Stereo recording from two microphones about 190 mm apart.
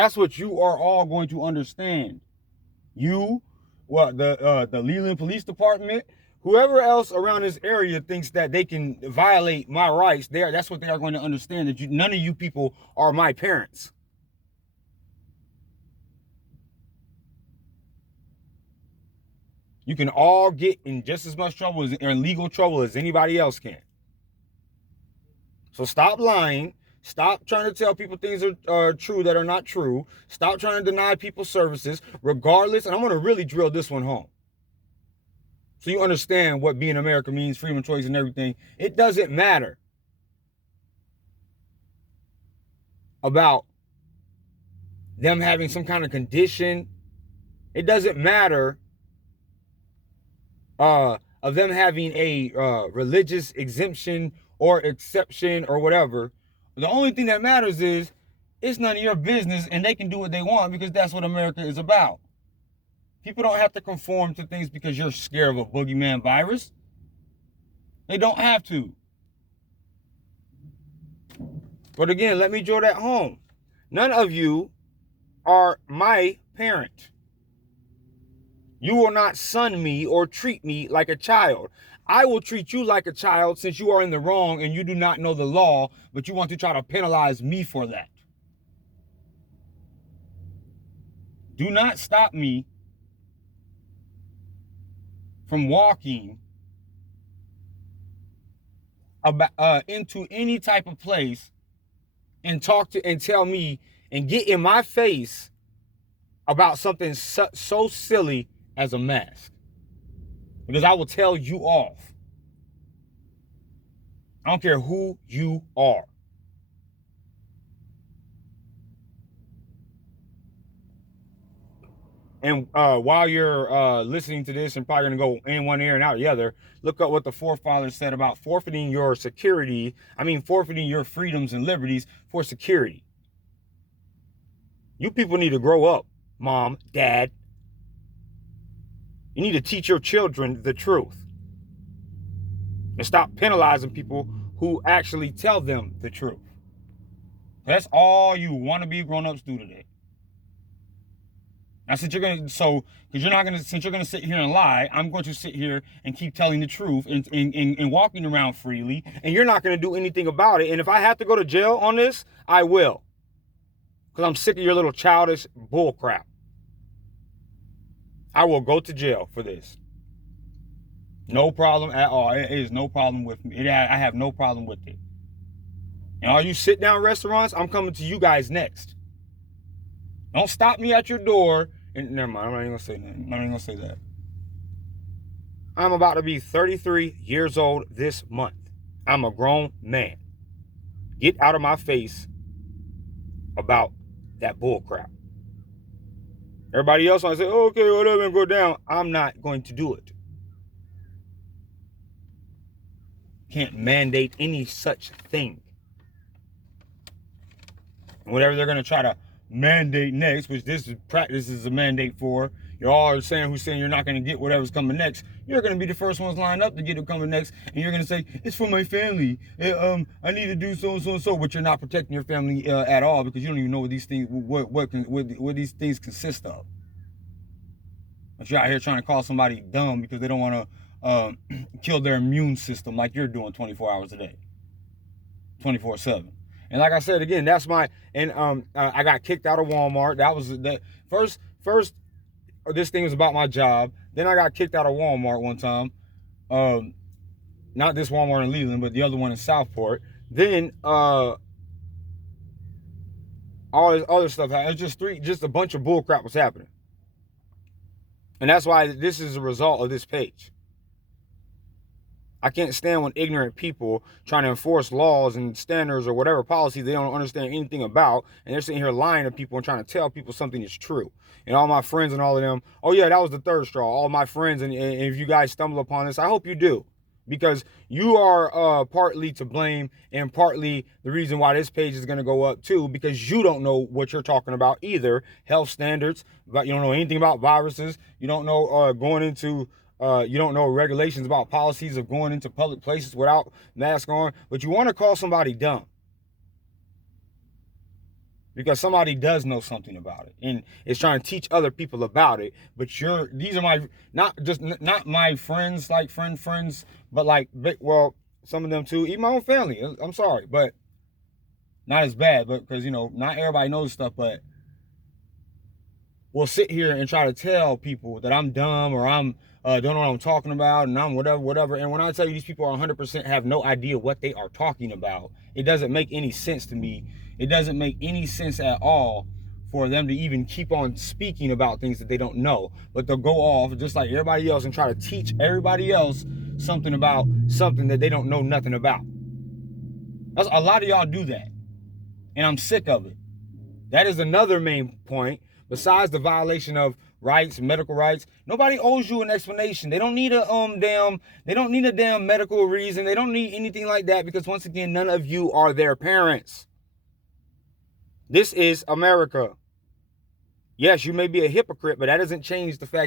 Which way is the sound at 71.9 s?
35° left (ahead or behind).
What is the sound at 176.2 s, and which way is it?
Speech, 40° left (ahead or behind).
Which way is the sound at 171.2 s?
35° left (ahead or behind).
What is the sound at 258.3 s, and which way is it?
A man's voice, 30° left (ahead or behind).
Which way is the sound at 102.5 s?
35° left (ahead or behind).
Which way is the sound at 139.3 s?
30° left (ahead or behind).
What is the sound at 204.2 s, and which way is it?
A man's voice, 30° left (ahead or behind).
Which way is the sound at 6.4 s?
30° left (ahead or behind).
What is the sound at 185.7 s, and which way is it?
A man's voice, 30° left (ahead or behind).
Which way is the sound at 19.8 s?
40° left (ahead or behind).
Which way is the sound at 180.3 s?
40° left (ahead or behind).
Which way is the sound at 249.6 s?
35° left (ahead or behind).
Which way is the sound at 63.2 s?
40° left (ahead or behind).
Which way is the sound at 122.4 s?
30° left (ahead or behind).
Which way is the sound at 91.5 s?
40° left (ahead or behind).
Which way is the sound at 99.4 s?
35° left (ahead or behind).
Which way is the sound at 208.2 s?
35° left (ahead or behind).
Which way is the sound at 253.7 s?
30° left (ahead or behind).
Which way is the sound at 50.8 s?
35° left (ahead or behind).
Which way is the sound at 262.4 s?
30° left (ahead or behind).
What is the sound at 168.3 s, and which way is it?
Speech, 35° left (ahead or behind).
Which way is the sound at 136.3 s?
30° left (ahead or behind).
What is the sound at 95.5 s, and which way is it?
Speech, 40° left (ahead or behind).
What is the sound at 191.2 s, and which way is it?
A man's voice, 35° left (ahead or behind).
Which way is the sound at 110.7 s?
35° left (ahead or behind).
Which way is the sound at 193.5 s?
35° left (ahead or behind).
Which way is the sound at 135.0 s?
30° left (ahead or behind).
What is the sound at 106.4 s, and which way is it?
Speech, 30° left (ahead or behind).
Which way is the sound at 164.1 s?
30° left (ahead or behind).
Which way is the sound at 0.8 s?
45° left (ahead or behind).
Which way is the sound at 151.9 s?
40° left (ahead or behind).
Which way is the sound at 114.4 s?
35° left (ahead or behind).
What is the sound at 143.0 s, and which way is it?
A man's voice, 30° left (ahead or behind).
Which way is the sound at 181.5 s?
35° left (ahead or behind).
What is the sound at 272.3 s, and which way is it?
Speech, 30° left (ahead or behind).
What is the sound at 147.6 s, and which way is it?
A man's voice, 40° left (ahead or behind).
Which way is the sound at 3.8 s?
40° left (ahead or behind).